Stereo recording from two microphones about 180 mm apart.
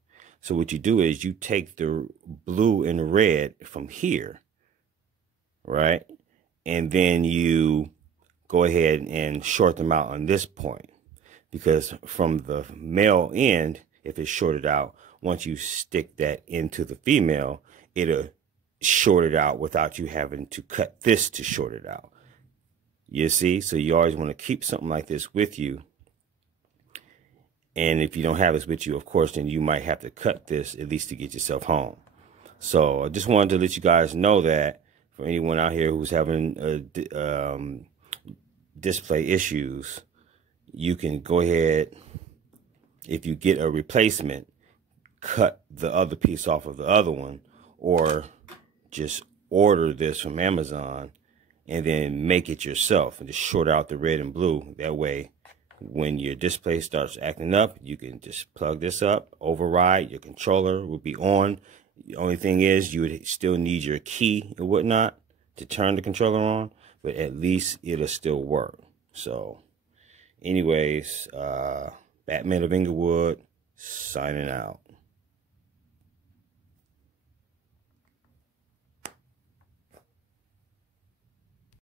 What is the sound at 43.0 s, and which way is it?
Speech, 40° right (ahead or behind).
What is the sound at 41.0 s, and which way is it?
Speech, 40° right (ahead or behind).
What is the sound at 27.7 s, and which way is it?
Speech, 40° right (ahead or behind).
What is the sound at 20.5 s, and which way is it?
Speech, 45° right (ahead or behind).